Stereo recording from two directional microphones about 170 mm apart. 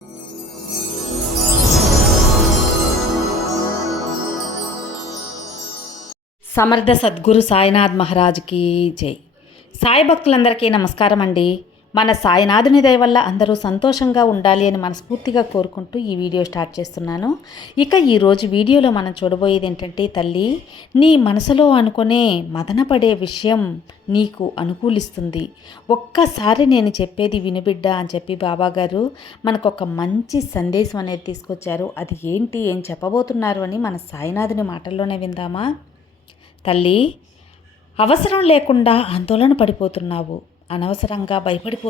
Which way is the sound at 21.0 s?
30° left (ahead or behind).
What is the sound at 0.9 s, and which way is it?
Music, centre (ahead or behind).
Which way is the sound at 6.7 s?
30° left (ahead or behind).